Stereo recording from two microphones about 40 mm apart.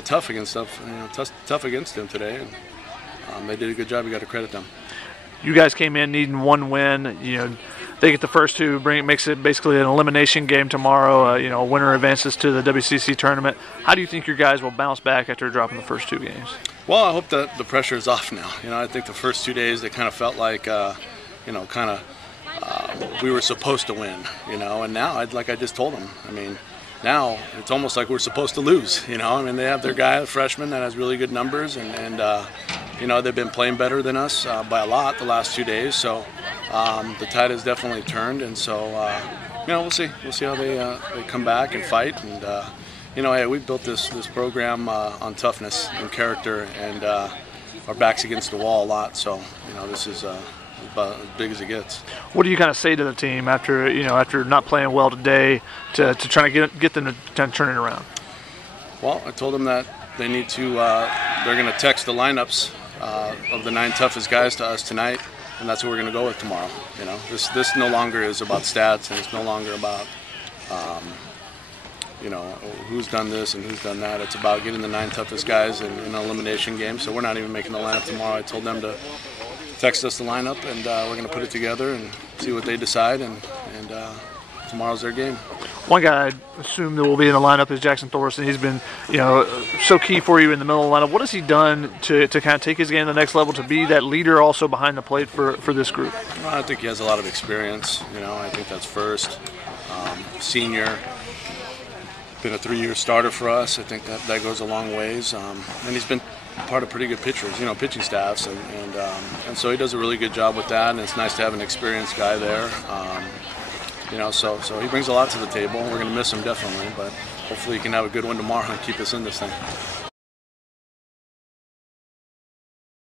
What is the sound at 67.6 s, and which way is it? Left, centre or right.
Speech, centre.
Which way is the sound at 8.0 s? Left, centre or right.
Left.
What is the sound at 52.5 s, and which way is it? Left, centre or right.
Speech, centre.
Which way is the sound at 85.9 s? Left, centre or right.
Left.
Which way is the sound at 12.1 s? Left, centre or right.
Left.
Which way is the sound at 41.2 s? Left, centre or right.
Centre.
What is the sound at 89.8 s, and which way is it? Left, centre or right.
Speech, left.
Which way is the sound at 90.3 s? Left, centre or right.
Centre.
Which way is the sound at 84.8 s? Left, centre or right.
Centre.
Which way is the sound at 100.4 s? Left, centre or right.
Centre.